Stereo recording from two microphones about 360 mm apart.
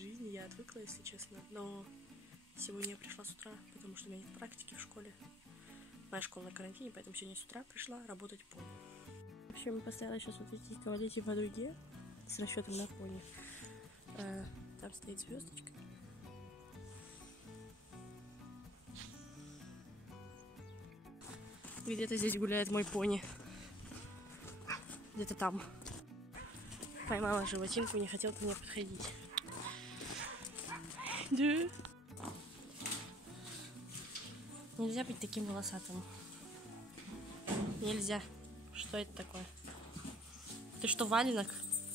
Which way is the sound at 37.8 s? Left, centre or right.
Centre.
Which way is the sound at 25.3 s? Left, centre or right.
Centre.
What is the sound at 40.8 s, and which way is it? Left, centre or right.
Speech, centre.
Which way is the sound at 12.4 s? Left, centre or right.
Centre.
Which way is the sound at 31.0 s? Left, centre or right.
Centre.